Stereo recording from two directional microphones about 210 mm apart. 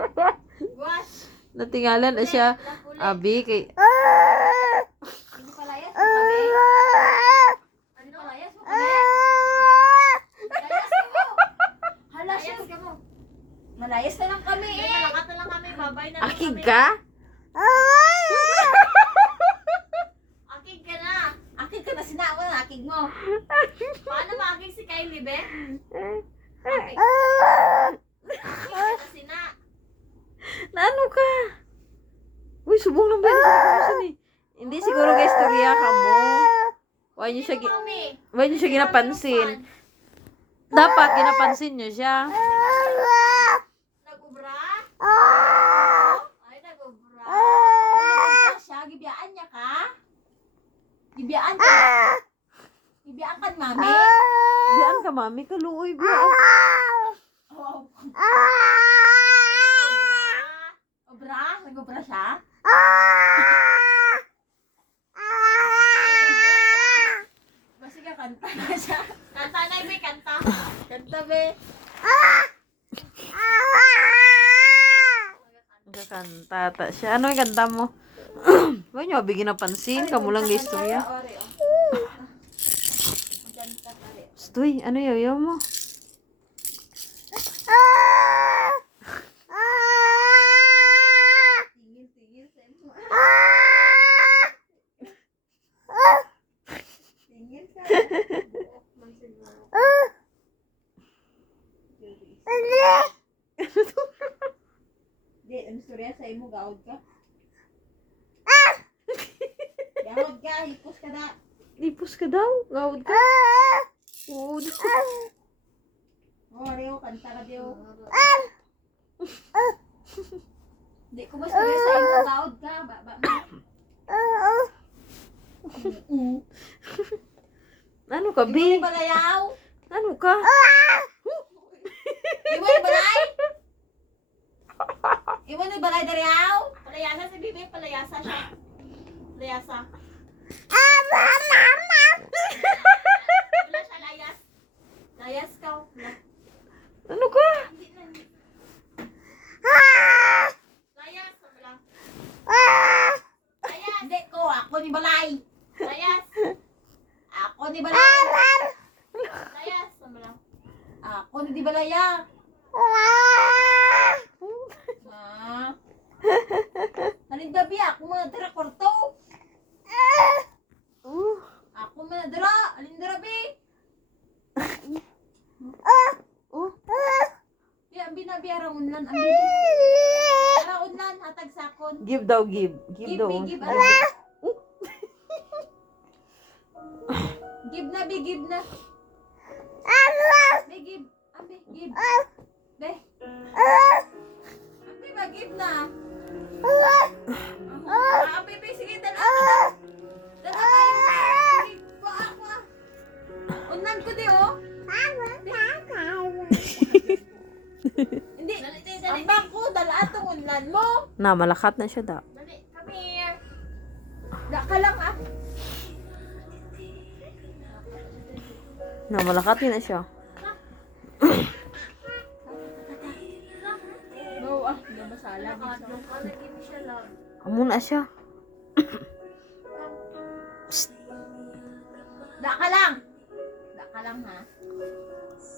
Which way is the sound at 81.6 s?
15° right (ahead or behind).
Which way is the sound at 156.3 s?
10° right (ahead or behind).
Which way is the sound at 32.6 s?
5° right (ahead or behind).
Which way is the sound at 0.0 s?
10° right (ahead or behind).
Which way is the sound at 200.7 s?
10° right (ahead or behind).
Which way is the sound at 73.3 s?
10° right (ahead or behind).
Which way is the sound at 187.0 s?
10° right (ahead or behind).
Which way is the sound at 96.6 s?
Centre (ahead or behind).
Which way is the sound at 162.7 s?
10° right (ahead or behind).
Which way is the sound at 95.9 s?
15° right (ahead or behind).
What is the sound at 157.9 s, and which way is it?
Babbling, 15° right (ahead or behind).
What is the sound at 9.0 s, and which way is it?
Crying, centre (ahead or behind).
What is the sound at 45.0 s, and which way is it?
Baby cry, 15° right (ahead or behind).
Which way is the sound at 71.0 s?
15° right (ahead or behind).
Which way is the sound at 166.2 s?
10° right (ahead or behind).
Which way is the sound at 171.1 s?
5° right (ahead or behind).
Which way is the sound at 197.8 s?
10° right (ahead or behind).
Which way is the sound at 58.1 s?
15° right (ahead or behind).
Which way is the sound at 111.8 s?
5° right (ahead or behind).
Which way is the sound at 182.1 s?
10° right (ahead or behind).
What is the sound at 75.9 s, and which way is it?
Speech, 5° left (ahead or behind).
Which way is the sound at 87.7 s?
15° right (ahead or behind).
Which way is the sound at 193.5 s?
Centre (ahead or behind).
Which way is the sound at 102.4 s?
15° right (ahead or behind).